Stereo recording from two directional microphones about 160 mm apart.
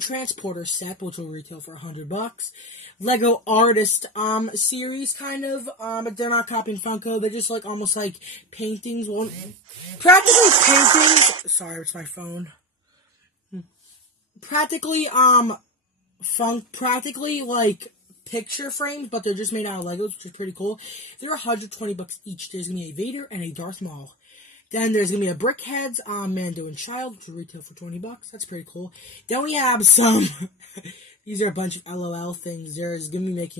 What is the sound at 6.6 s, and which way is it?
Speech, 50° left (ahead or behind).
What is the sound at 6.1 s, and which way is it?
Speech, 35° left (ahead or behind).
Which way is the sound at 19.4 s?
45° left (ahead or behind).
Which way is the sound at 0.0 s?
50° left (ahead or behind).